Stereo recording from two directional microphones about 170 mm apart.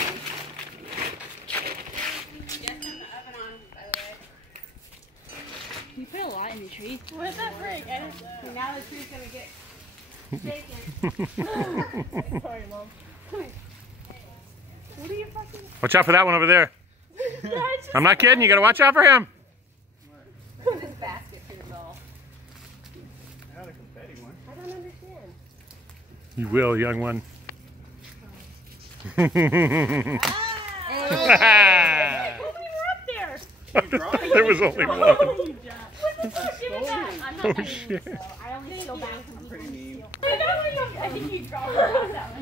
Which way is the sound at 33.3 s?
10° right (ahead or behind).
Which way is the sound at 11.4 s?
Centre (ahead or behind).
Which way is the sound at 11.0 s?
15° right (ahead or behind).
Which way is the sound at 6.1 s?
55° left (ahead or behind).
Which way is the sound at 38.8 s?
15° left (ahead or behind).